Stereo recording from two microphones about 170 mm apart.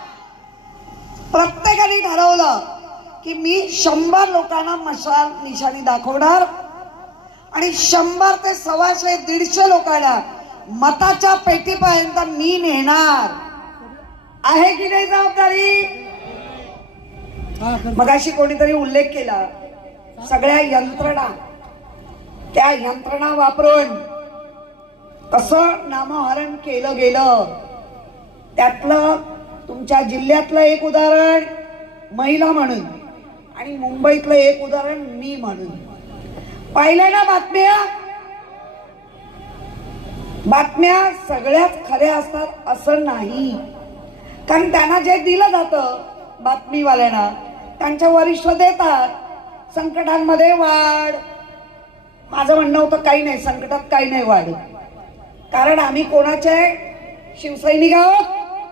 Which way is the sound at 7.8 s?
25° right (ahead or behind).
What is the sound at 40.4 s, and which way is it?
A woman's voice, 35° right (ahead or behind).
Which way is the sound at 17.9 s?
35° right (ahead or behind).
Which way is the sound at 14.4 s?
30° right (ahead or behind).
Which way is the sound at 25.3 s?
30° right (ahead or behind).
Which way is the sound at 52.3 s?
30° right (ahead or behind).